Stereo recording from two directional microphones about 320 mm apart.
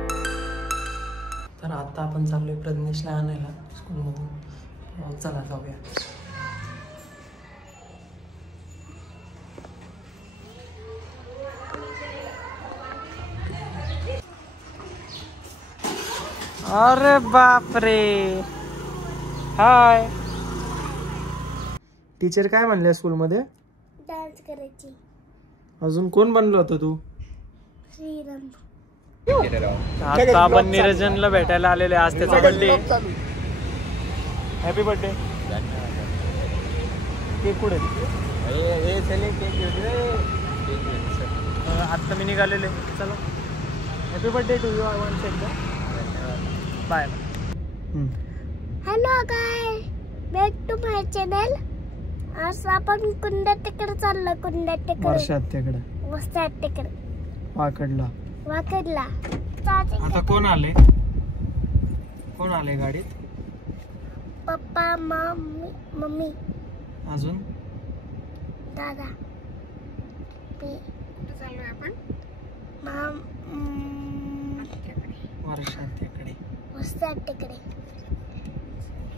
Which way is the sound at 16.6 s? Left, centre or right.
Centre.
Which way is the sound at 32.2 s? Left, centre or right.
Right.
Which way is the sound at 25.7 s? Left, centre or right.
Centre.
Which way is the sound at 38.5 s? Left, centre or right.
Centre.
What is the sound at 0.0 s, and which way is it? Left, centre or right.
Music, centre.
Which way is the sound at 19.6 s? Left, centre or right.
Centre.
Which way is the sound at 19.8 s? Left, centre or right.
Centre.